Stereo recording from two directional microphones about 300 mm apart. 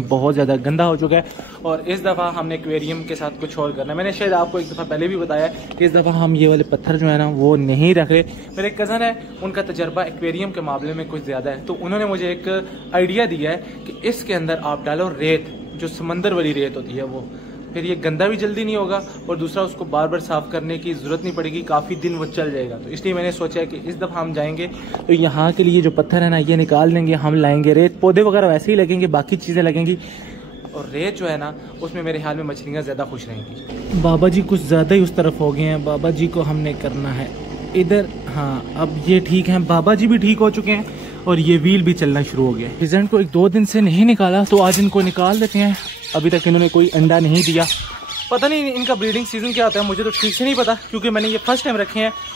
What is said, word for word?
बहुत ज़्यादा गंदा हो चुका है और इस दफ़ा हमने एक्वेरियम के साथ कुछ और करना है। मैंने शायद आपको एक दफ़ा पहले भी बताया कि इस दफ़ा हम ये वाले पत्थर जो है ना वो नहीं रख रहे। मेरे एक कज़न है, उनका तजर्बा एक्वेरियम के मामले में कुछ ज़्यादा है, तो उन्होंने मुझे एक आइडिया दिया है कि इसके अंदर आप डालो रेत, जो समंदर वाली रेत होती है वो, फिर ये गंदा भी जल्दी नहीं होगा और दूसरा उसको बार बार साफ़ करने की ज़रूरत नहीं पड़ेगी, काफ़ी दिन वो चल जाएगा। तो इसलिए मैंने सोचा कि इस दफ़ा हम जाएंगे तो यहाँ के लिए जो पत्थर है ना ये निकाल लेंगे, हम लाएंगे रेत, पौधे वगैरह वैसे ही लगेंगे, बाकी चीज़ें लगेंगी और रेत जो है ना उसमें मेरे ख्याल में मछलियाँ ज़्यादा खुश रहेंगी। बाबा जी कुछ ज़्यादा ही उस तरफ हो गए हैं, बाबा जी को हमने करना है इधर। हाँ अब ये ठीक है, बाबा जी भी ठीक हो चुके हैं और ये व्हील भी चलना शुरू हो गया। प्रेजेंट को एक दो दिन से नहीं निकाला तो आज इनको निकाल देते हैं। अभी तक इन्होंने कोई अंडा नहीं दिया, पता नहीं इनका ब्रीडिंग सीजन क्या होता है, मुझे तो ठीक से नहीं पता क्योंकि मैंने ये फर्स्ट टाइम रखे हैं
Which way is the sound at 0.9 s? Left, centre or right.
Centre.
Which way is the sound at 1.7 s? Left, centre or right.
Centre.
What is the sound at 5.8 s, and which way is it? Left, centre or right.
Speech, right.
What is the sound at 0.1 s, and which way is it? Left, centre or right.
A man's voice, centre.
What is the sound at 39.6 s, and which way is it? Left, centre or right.
Speech, centre.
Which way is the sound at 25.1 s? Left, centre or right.
Centre.